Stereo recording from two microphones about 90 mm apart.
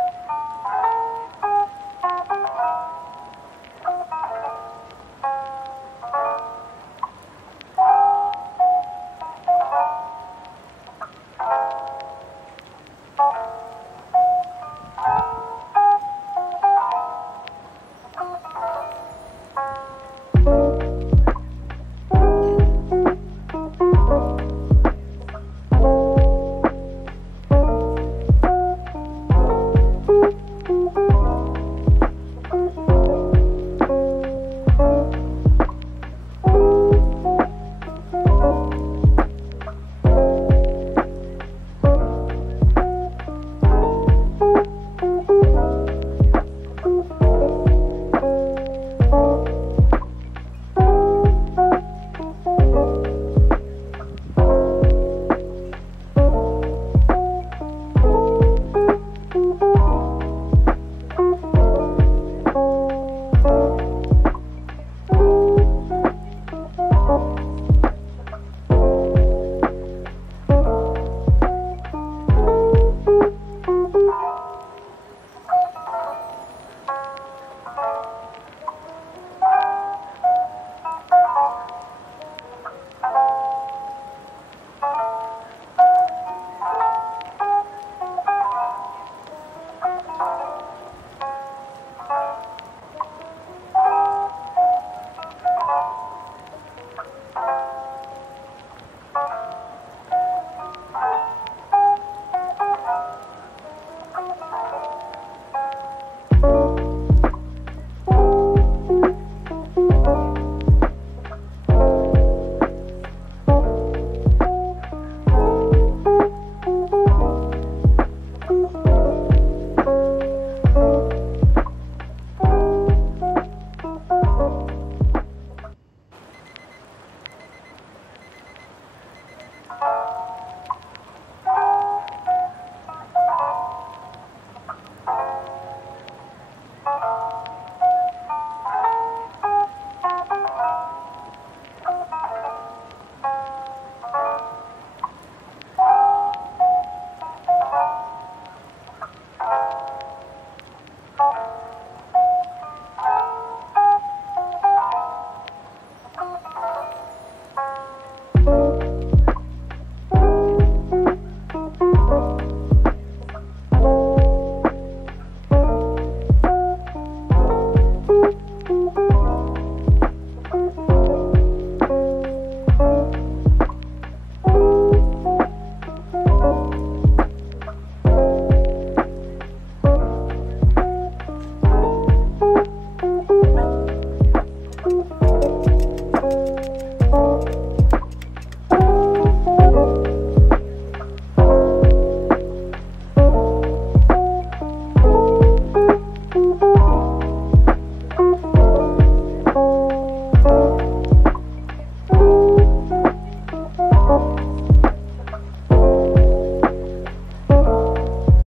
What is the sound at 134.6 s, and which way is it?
Music, 5° left (ahead or behind).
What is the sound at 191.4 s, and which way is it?
Music, centre (ahead or behind).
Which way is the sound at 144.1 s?
10° left (ahead or behind).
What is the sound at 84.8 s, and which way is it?
Music, 10° left (ahead or behind).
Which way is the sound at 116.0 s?
5° right (ahead or behind).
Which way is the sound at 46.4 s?
Centre (ahead or behind).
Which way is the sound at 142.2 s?
5° left (ahead or behind).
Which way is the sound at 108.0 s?
Centre (ahead or behind).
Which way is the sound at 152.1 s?
15° left (ahead or behind).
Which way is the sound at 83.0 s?
5° left (ahead or behind).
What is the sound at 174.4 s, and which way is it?
Music, centre (ahead or behind).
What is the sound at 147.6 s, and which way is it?
Music, 5° left (ahead or behind).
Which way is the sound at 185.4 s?
Centre (ahead or behind).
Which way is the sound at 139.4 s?
5° left (ahead or behind).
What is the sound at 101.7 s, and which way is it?
Music, 10° left (ahead or behind).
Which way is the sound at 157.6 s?
10° left (ahead or behind).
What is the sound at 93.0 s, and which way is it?
Music, 5° left (ahead or behind).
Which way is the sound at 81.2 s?
5° left (ahead or behind).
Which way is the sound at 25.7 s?
Centre (ahead or behind).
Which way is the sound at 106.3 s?
Centre (ahead or behind).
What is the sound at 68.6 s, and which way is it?
Music, centre (ahead or behind).